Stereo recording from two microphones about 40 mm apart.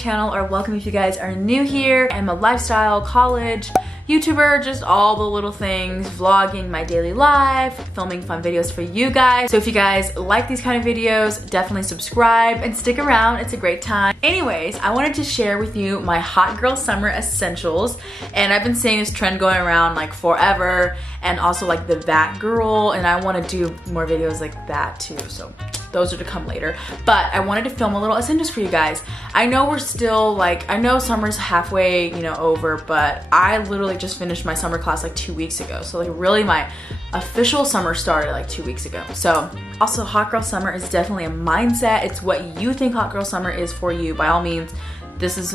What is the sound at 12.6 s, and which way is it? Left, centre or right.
A woman's voice, left.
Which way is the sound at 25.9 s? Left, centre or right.
Left.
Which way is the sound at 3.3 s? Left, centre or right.
Left.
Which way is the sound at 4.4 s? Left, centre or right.
Centre.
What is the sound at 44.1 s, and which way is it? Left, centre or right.
Speech, centre.